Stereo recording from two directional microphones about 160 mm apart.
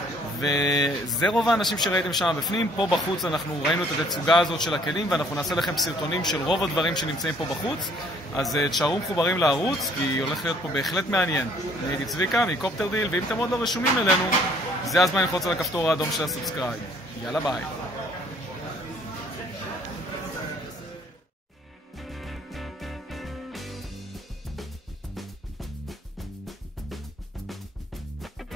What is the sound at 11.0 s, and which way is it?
Speech, 15° left (ahead or behind).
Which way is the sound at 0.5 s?
25° left (ahead or behind).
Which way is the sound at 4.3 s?
Centre (ahead or behind).